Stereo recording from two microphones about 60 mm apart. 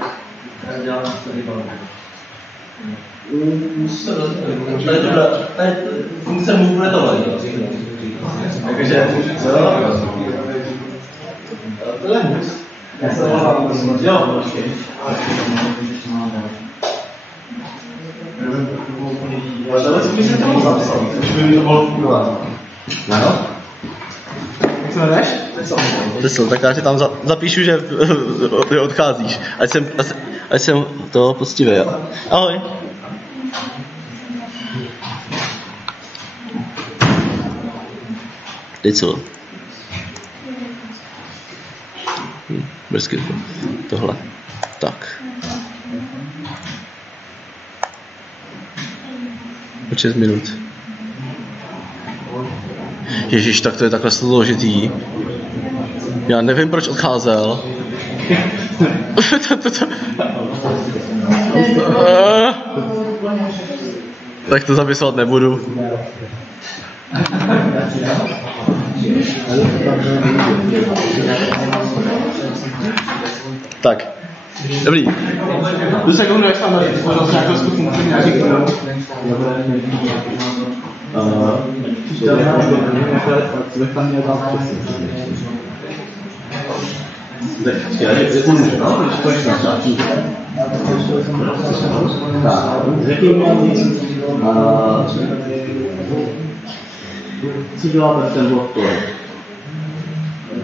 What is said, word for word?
Jangan sorry kalau tadi juga tadi fungsi mula tahu lagi oke saya pelan semua jauh Masalah sebenarnya kamu tak tahu. Sebenarnya mau keluar. Mana? Chceš? Mysl, tak já si tam za, zapíšu, že odcházíš. Ať jsem, ať jsem to poctivý. Ahoj. Teď co? Hm, brzky to. Tohle. Tak. O šest minut. Ježíš, tak to je takhle složitý. Já nevím, proč odcházel. to, to, to. Uh, tak to zapisovat nebudu. Tak. Dobrý. Do sekundy, až tam dali, spojil s nějakou funkci nějakých kronů. Co děláte v ten blok?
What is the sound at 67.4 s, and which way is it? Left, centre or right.
A man's voice, centre.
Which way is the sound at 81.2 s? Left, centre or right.
Centre.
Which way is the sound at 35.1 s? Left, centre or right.
Centre.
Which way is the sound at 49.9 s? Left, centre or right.
Centre.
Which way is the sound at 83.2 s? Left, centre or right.
Centre.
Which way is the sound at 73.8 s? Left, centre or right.
Centre.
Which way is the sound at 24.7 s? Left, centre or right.
Centre.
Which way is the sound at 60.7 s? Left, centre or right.
Centre.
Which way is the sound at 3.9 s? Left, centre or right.
Centre.